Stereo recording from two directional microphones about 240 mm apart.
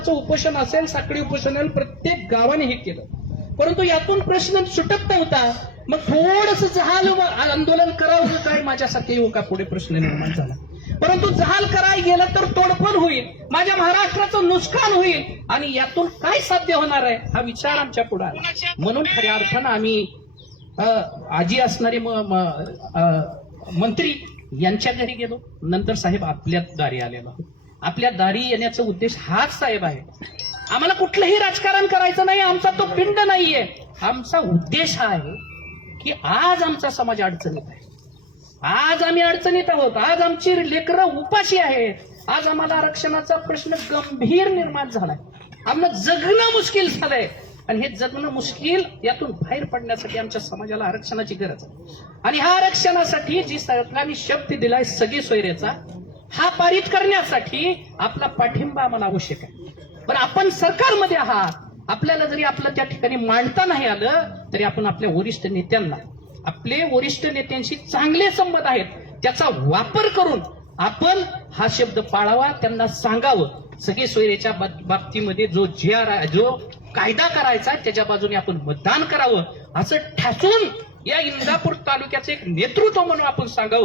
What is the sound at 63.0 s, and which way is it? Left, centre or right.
A man's voice, left.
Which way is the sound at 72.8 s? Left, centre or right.
Left.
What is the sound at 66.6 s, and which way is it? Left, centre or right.
A man's voice, left.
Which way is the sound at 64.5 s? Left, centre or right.
Left.